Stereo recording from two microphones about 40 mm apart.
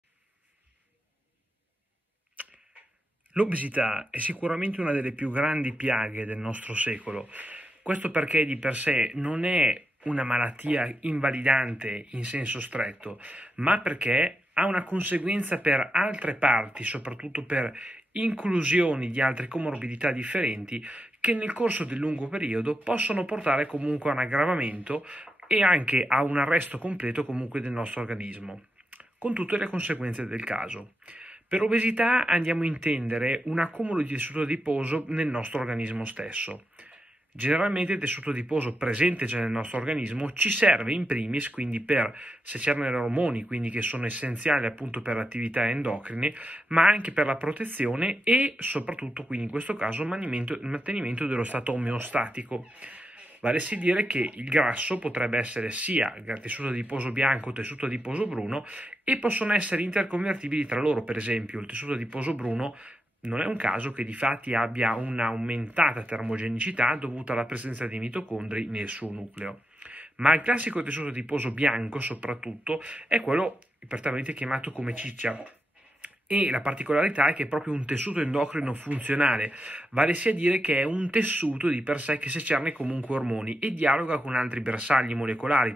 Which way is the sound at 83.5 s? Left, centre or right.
Right.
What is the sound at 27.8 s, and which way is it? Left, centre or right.
A man's voice, right.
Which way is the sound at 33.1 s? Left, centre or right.
Right.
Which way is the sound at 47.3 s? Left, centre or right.
Right.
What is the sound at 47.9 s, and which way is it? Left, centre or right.
Speech, right.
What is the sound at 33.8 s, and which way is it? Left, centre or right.
A man's voice, right.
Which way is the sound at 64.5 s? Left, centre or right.
Right.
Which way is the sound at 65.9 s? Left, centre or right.
Right.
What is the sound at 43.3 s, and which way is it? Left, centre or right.
Speech, right.